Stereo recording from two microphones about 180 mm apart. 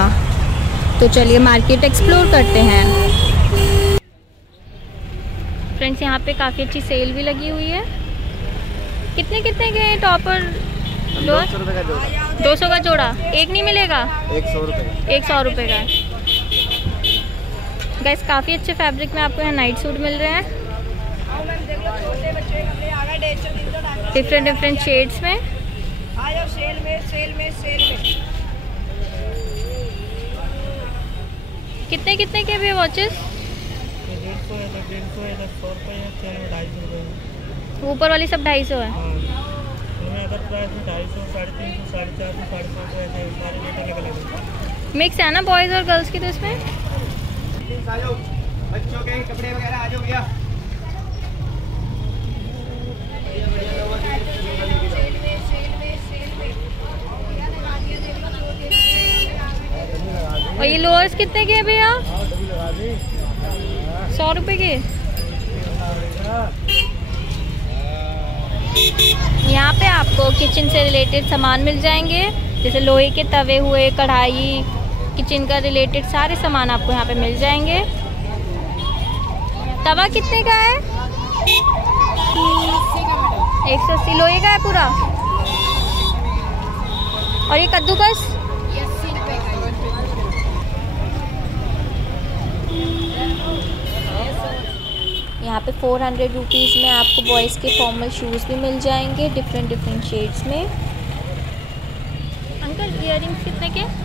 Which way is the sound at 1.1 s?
50° left (ahead or behind).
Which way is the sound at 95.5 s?
Centre (ahead or behind).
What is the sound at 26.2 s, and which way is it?
Vehicle, 35° right (ahead or behind).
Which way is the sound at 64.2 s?
20° right (ahead or behind).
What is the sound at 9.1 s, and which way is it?
A woman's voice, 25° right (ahead or behind).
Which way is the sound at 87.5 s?
15° right (ahead or behind).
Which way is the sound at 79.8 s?
5° right (ahead or behind).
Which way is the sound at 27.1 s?
40° right (ahead or behind).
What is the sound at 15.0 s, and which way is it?
A woman's voice, 5° right (ahead or behind).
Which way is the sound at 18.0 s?
20° right (ahead or behind).